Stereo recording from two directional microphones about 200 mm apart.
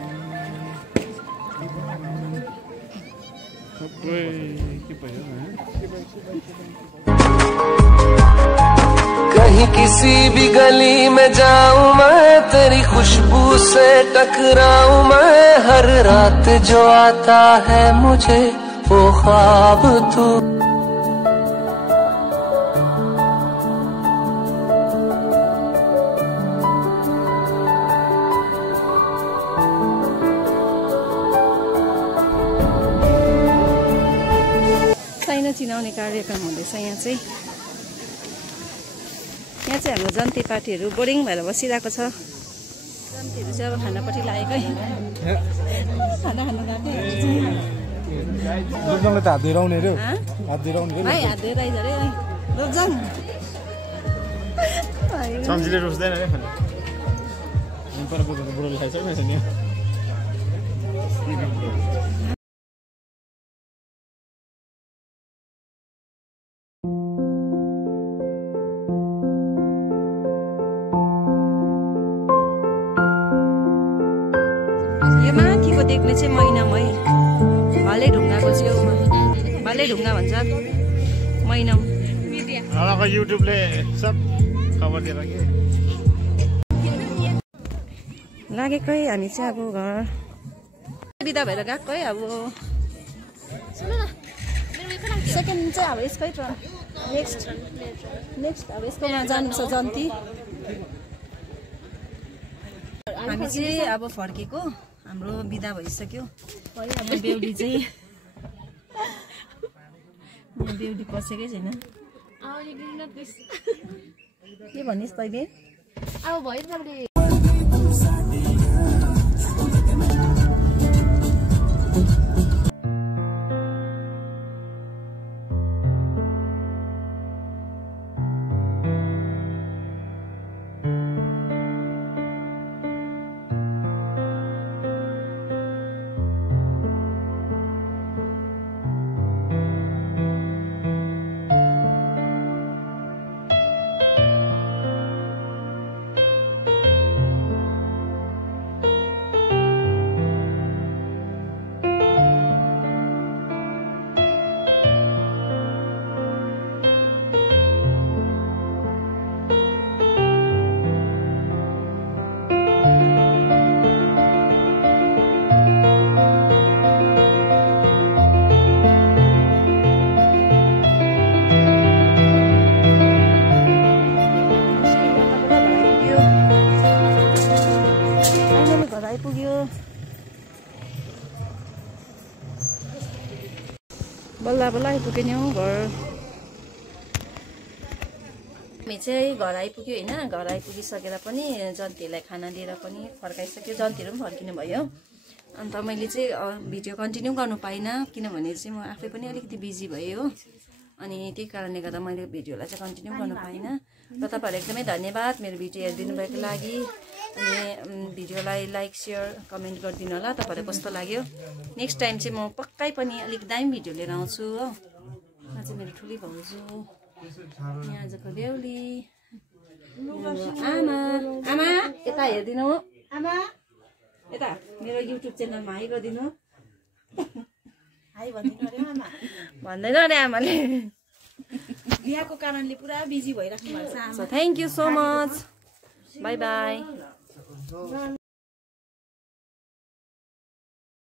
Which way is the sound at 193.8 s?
Centre (ahead or behind).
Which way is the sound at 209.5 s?
15° left (ahead or behind).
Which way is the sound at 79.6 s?
Centre (ahead or behind).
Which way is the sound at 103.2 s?
5° right (ahead or behind).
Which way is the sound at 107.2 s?
30° right (ahead or behind).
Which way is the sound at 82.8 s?
30° right (ahead or behind).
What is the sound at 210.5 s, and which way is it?
A woman's voice, centre (ahead or behind).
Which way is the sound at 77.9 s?
Centre (ahead or behind).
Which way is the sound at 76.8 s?
55° right (ahead or behind).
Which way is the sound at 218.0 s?
50° left (ahead or behind).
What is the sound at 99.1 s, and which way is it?
A woman's voice, 15° left (ahead or behind).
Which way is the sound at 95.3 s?
15° left (ahead or behind).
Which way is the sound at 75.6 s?
Centre (ahead or behind).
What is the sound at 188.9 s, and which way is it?
A woman's voice, 10° right (ahead or behind).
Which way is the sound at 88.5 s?
5° right (ahead or behind).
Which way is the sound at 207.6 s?
Centre (ahead or behind).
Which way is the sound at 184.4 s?
10° right (ahead or behind).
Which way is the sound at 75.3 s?
Centre (ahead or behind).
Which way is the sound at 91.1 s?
5° right (ahead or behind).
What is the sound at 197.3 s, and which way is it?
A woman's voice, centre (ahead or behind).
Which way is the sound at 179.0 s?
10° right (ahead or behind).